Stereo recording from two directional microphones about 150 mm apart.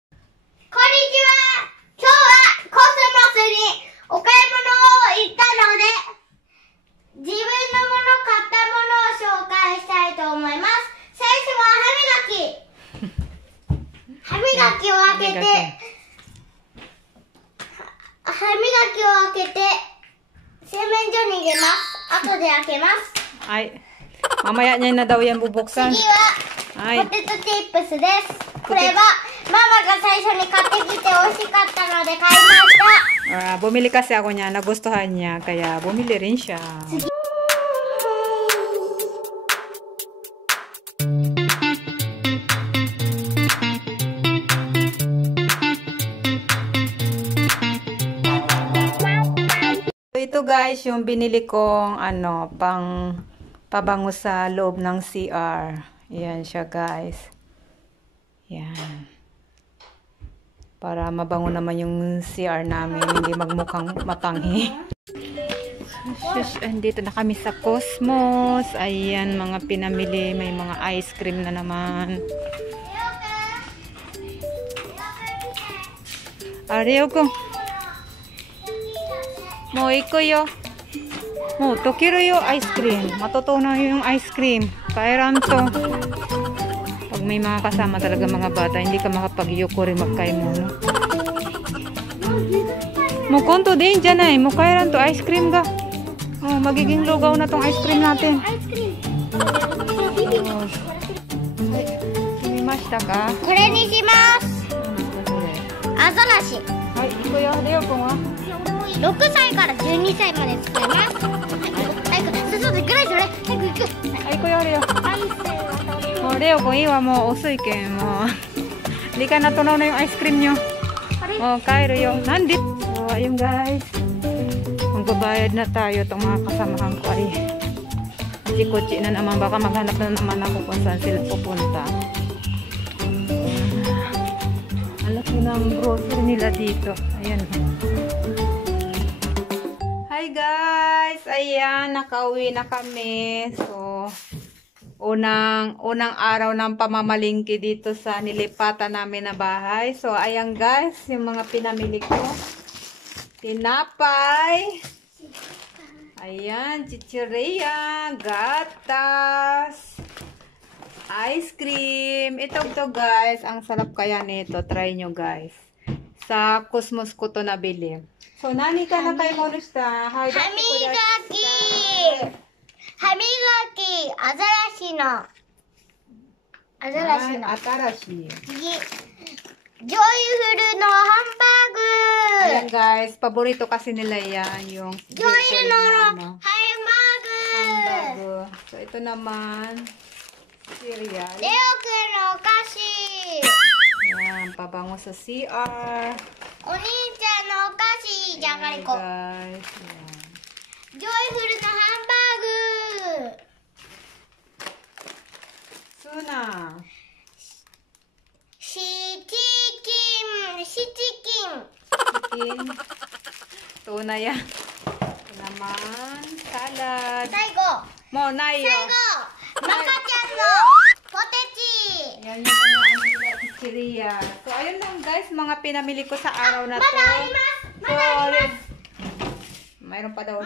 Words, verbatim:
こんにちは。今日はコスモスにお買い物を行ったので、自分のもの買ったものを紹介したいと思います。最初は歯磨き。歯磨きを開けて、歯磨きを開けて、洗面所に入れます。後で開けます。はい。mamaya niya na daw yan bubuksan. 次は、ポテトチップスです。これは、ママが最初に買ってきて美味しかったので買いました。Ah, bumili kasi ako niya, nagustuhan niya, kaya bumili rin siya. Ito guys, yung binili kong ano, pang pabango sa loob ng C R. Yan siya guys. Yan. Para mabango naman yung C R namin, hindi magmukhang matanghi. Shush, andito na kami sa Cosmos. Ayan, mga pinamili. May mga ice cream na naman. Ariyo ko. Mo iko yo. Mo tokiru yo ice cream. Matutunaw yung ice cream. Kairan to. Pag may mga kasama talaga mga bata, hindi ka makapag-yukuri magkay mo, no? Mo konto din dyan ay. Mo kairan to ice cream ga. Oh, magiging lugaw na tong ice cream natin. Ice cream. Oh. Sumimashita ka? Kore ni shimasu. Azarashi. Hai, iko yo. Ryo ko wa? ろくさいからじゅうにさいまで使います。早く、そうそう、ぐらいそれ。早く行く。はい、これあるよ。もうレオ君いいわ、もう遅いけん、もう。Di ka na tunaw na yung ice cream nyo. Oh, kairo yo. Nandit. So, ayun guys. Magbabayad na tayo itong mga kasamahan ko ay. Kutsi-kutsi na naman. Baka maghanap na naman ako kung saan sila pupunta. Ang laki ng grocery nila dito. Ayan. Hi guys! Ayan, nakauwi na kami. So, unang, unang araw ng pamamalingki dito sa nilipatan namin na bahay. So, ayan guys, yung mga pinamili ko. Tinapay. Ayan, chichiria, gatas, ice cream. Ito to guys, ang sarap kaya nito. Try nyo guys. Sa Cosmos ko to nabili. So, nani ka na kayo mo nusta? Hamigaki! Hamigaki! Azarashi no. Azarashi no. Atarashi. Joyful no hamburger! Ayan guys, paborito kasi nila yan. Yung Joyful no hamburger! So, ito naman. Cereal. Leoku no okashi! Ayan, pabango sa C R. Oni-chan no okashi, jangan ko. Guys, yeah. Joyful na hamburger. Suna. Shichikin, shichikin. Shichikin. Tuna yan. Ito naman, salad. Saigo. Mo, nayo. Saigo. Maka-chan no potechi. Yan yung mga chichiria. So, ayun lang guys, mga pinamili ko sa araw na to. So, mayroon pa daw.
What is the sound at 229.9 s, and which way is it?
Speech, 30° left (ahead or behind).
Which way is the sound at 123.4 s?
15° right (ahead or behind).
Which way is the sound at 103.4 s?
60° right (ahead or behind).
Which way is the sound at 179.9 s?
30° right (ahead or behind).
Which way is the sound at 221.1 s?
25° right (ahead or behind).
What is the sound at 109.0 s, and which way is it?
Speech, 40° right (ahead or behind).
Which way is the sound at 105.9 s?
30° right (ahead or behind).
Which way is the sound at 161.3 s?
20° left (ahead or behind).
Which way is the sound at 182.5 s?
35° left (ahead or behind).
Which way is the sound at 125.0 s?
Centre (ahead or behind).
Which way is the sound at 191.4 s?
60° right (ahead or behind).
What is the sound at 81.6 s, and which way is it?
Speech, 5° left (ahead or behind).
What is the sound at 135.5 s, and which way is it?
Speech, centre (ahead or behind).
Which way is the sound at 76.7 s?
Centre (ahead or behind).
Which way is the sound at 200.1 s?
20° right (ahead or behind).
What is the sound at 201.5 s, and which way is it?
Child singing, 65° right (ahead or behind).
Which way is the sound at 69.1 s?
Centre (ahead or behind).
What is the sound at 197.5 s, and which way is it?
Child singing, 35° right (ahead or behind).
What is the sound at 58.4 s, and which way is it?
Speech, 5° left (ahead or behind).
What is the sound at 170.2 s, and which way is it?
A child's voice, 40° right (ahead or behind).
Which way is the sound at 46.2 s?
Centre (ahead or behind).